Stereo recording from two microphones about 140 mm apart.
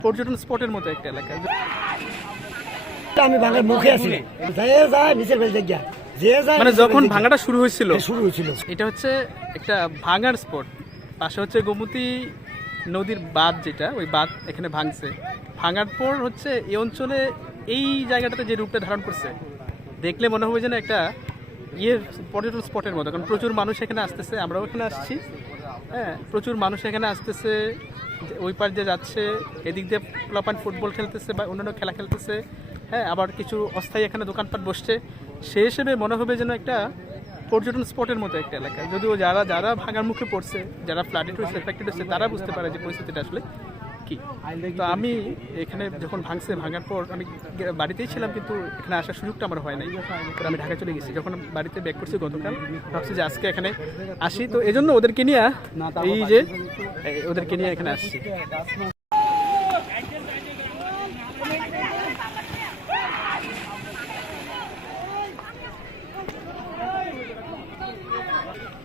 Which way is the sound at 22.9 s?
5° left (ahead or behind).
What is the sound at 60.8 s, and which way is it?
Boat, 50° right (ahead or behind).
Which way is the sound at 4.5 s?
45° right (ahead or behind).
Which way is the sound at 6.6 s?
Centre (ahead or behind).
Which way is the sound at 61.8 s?
50° right (ahead or behind).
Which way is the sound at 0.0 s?
5° left (ahead or behind).